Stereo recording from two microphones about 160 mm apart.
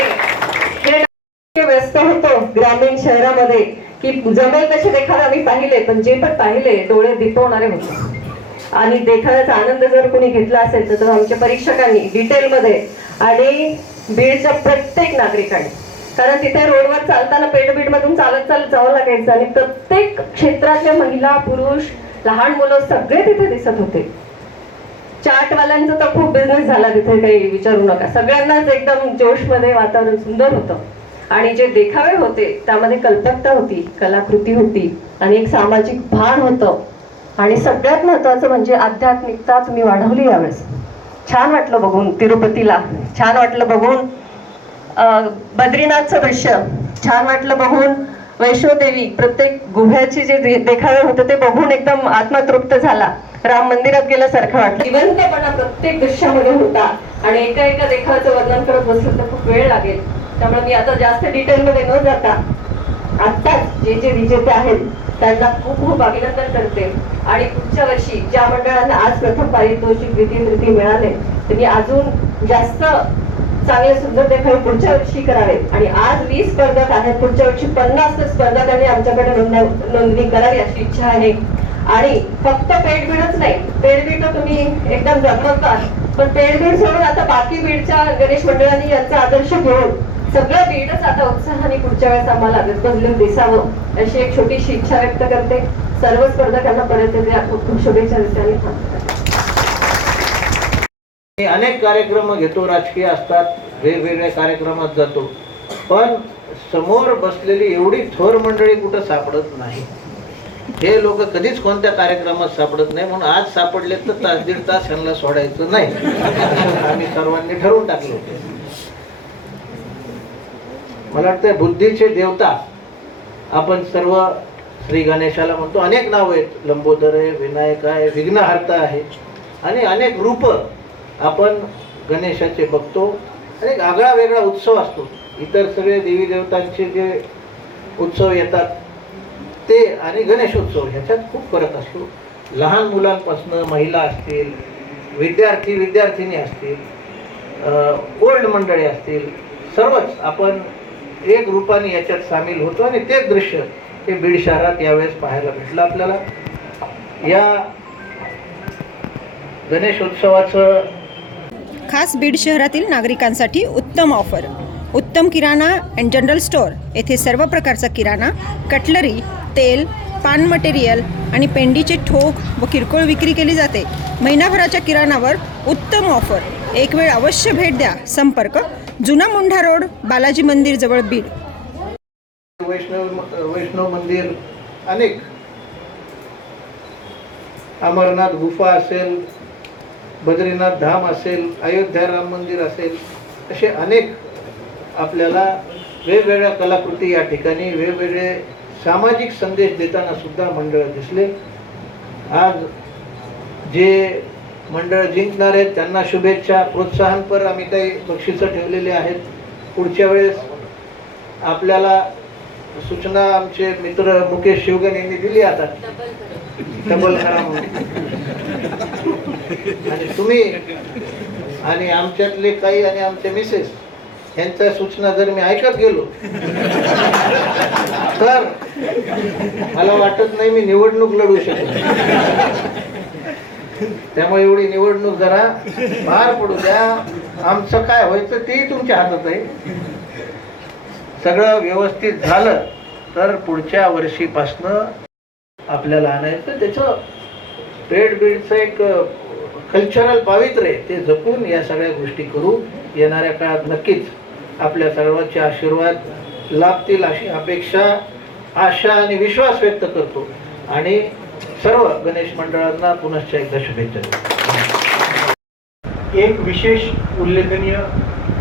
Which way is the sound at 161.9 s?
55° left (ahead or behind).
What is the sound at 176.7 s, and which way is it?
Speech, 75° left (ahead or behind).